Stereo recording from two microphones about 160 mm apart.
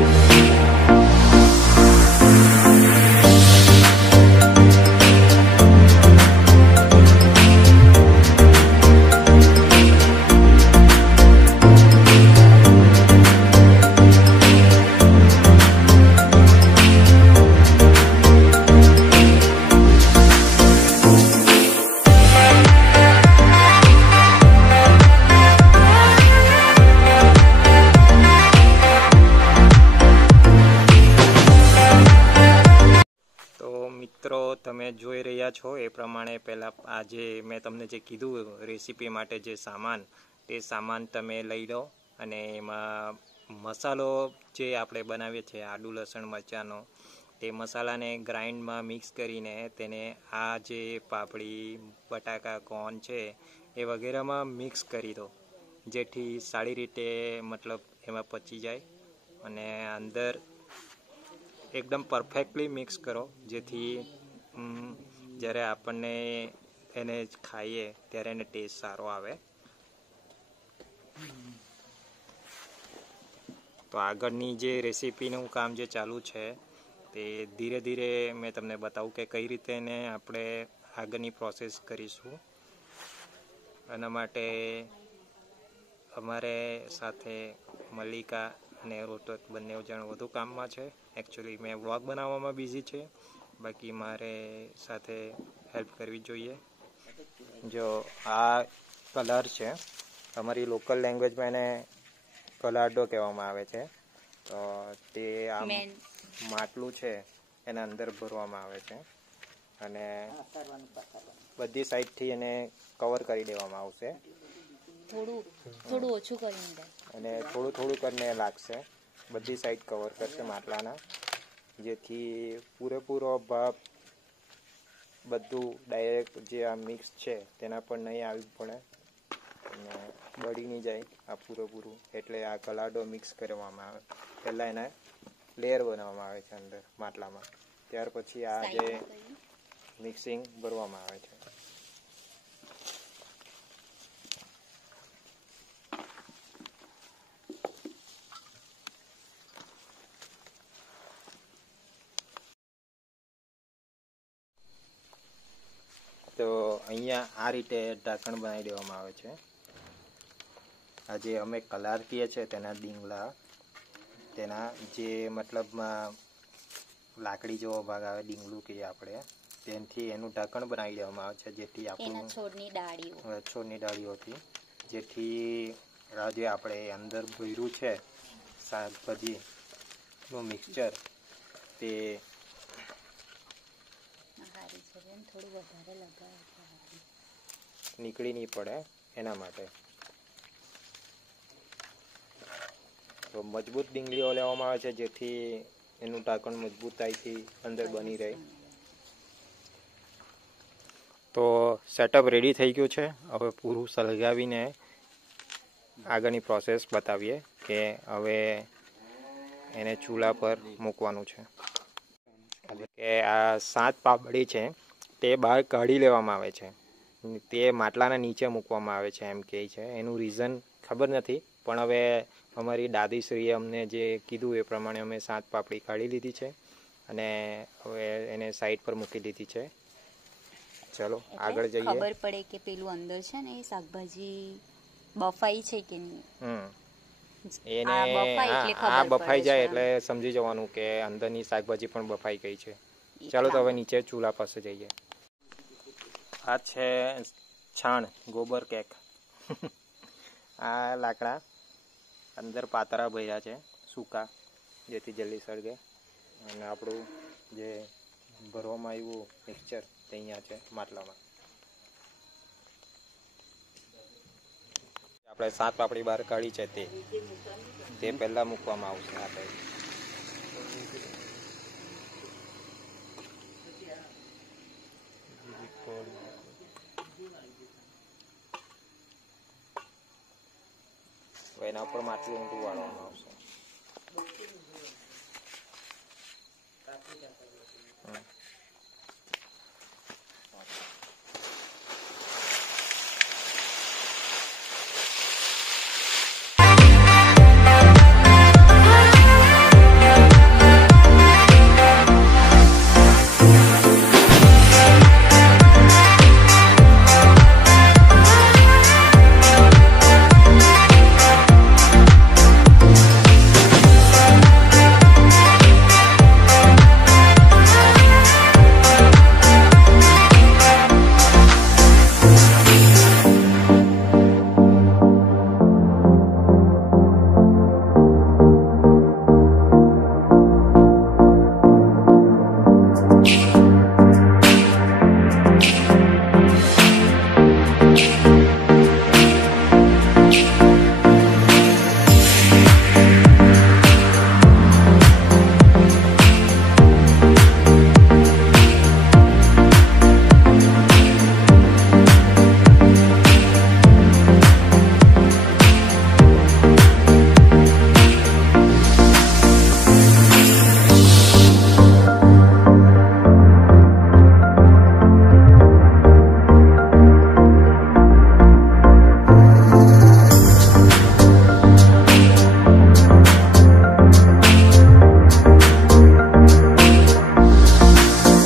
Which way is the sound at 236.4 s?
Centre (ahead or behind).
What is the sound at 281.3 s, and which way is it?
Speech, 15° left (ahead or behind).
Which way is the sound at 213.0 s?
5° left (ahead or behind).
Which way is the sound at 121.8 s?
15° left (ahead or behind).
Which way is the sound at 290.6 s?
10° left (ahead or behind).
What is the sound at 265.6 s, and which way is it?
Speech, 5° right (ahead or behind).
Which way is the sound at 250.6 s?
20° left (ahead or behind).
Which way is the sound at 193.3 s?
5° left (ahead or behind).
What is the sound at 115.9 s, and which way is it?
Speech, 40° right (ahead or behind).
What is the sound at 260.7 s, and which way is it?
Speech, 10° left (ahead or behind).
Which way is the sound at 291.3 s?
25° left (ahead or behind).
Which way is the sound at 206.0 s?
10° right (ahead or behind).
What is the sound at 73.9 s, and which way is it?
Speech, centre (ahead or behind).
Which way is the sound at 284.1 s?
45° left (ahead or behind).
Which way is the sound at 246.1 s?
10° left (ahead or behind).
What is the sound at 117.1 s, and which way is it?
Speech, 15° left (ahead or behind).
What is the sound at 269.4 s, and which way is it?
Water, 85° right.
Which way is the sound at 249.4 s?
10° left (ahead or behind).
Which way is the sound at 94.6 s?
Centre (ahead or behind).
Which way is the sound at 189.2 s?
5° left (ahead or behind).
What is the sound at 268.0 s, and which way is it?
Speech, centre (ahead or behind).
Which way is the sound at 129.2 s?
15° left (ahead or behind).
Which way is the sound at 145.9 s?
5° left (ahead or behind).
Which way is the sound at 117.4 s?
5° left (ahead or behind).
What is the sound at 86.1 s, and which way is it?
Speech, centre (ahead or behind).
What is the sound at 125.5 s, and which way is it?
Speech, centre (ahead or behind).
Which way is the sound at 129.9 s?
5° left (ahead or behind).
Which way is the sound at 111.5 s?
15° left (ahead or behind).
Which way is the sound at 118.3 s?
15° left (ahead or behind).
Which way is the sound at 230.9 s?
15° right (ahead or behind).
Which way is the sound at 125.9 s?
15° left (ahead or behind).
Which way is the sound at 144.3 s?
45° right (ahead or behind).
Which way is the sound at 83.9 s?
5° right (ahead or behind).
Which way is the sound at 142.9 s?
45° right (ahead or behind).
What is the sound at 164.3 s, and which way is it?
Speech, 5° left (ahead or behind).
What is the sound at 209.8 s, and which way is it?
Speech, 10° right (ahead or behind).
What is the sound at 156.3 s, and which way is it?
Speech, 10° left (ahead or behind).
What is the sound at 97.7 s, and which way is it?
Speech, 10° left (ahead or behind).